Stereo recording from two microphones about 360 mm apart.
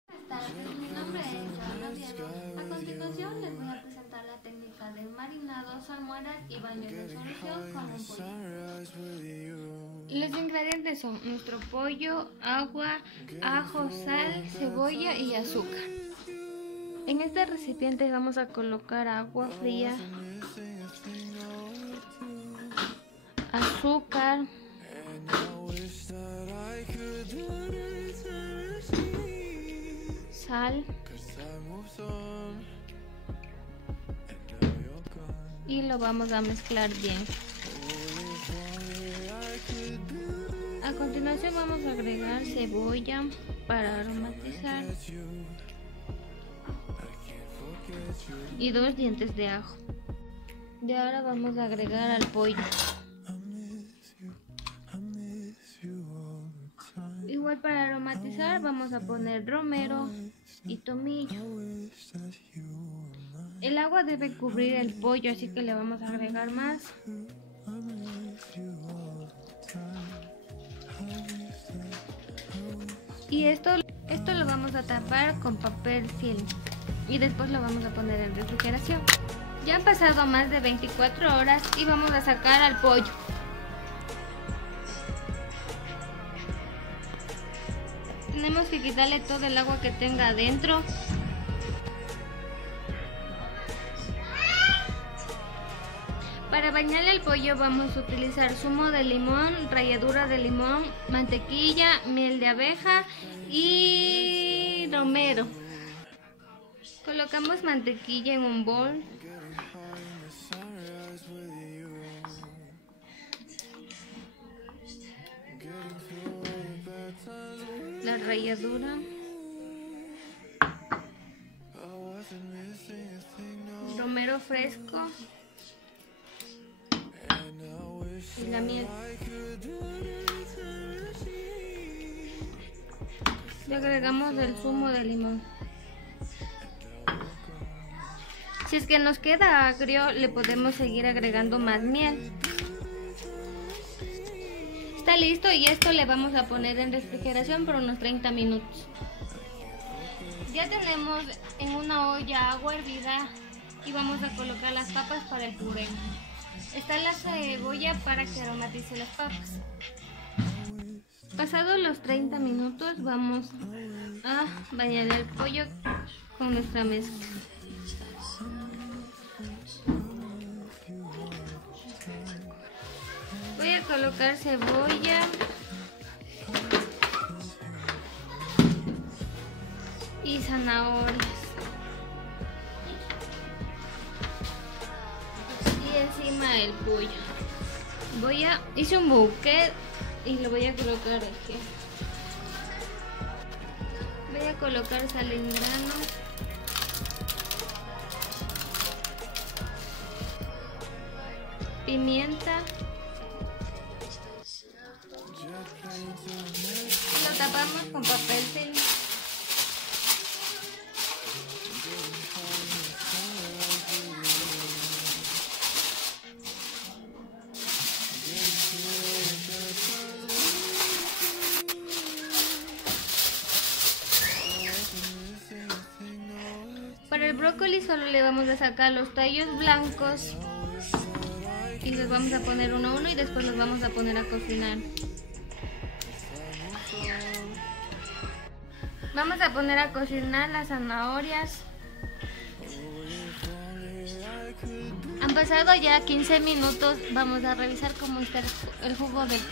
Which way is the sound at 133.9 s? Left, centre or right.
Left.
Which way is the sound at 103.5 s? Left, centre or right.
Left.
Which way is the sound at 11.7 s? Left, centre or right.
Right.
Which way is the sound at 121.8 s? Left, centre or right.
Centre.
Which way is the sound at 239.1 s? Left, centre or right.
Centre.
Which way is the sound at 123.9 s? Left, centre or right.
Left.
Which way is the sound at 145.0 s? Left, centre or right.
Left.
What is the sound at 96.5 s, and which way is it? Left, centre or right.
Music, left.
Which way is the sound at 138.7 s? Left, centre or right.
Left.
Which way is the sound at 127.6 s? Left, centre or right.
Centre.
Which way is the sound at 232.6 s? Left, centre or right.
Left.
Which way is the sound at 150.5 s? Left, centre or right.
Centre.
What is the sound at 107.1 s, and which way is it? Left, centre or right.
A woman's voice, left.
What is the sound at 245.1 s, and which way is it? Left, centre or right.
A woman's voice, left.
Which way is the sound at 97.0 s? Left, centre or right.
Left.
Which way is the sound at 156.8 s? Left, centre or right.
Centre.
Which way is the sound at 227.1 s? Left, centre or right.
Left.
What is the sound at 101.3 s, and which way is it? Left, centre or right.
A woman's voice, left.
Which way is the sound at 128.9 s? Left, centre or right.
Centre.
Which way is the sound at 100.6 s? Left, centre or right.
Left.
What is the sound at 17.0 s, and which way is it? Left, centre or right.
A woman's voice, left.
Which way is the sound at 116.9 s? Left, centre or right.
Centre.